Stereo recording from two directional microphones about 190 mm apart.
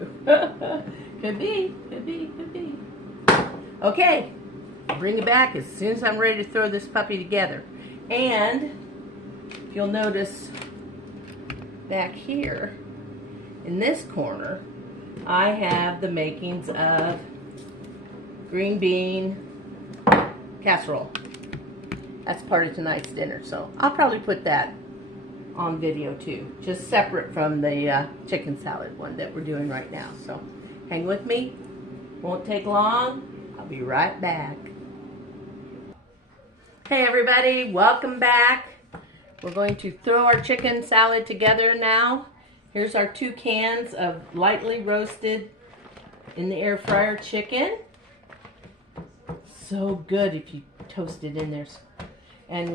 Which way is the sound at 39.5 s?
30° right (ahead or behind).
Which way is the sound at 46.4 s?
30° right (ahead or behind).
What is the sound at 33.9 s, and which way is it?
A woman's voice, 15° right (ahead or behind).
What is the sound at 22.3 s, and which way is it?
A woman's voice, 25° right (ahead or behind).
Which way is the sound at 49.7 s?
30° right (ahead or behind).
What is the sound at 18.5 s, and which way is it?
Speech, 45° right (ahead or behind).